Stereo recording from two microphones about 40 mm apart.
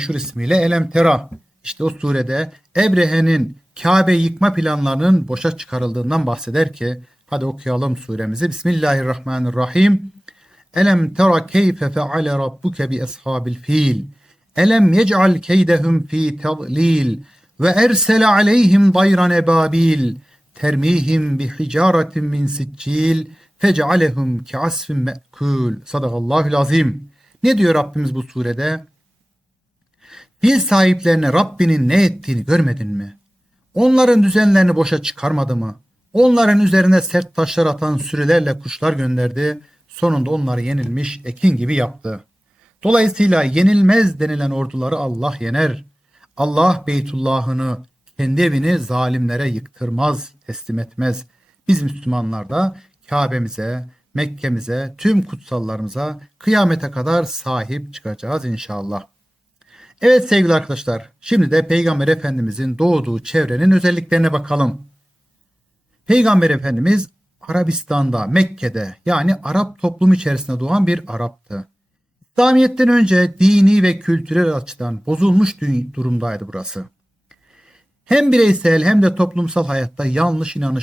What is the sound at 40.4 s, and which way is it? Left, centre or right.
Speech, centre.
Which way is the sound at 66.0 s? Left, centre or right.
Centre.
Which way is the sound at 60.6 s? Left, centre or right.
Centre.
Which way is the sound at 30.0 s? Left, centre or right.
Centre.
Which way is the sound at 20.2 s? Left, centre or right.
Centre.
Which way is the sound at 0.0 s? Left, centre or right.
Centre.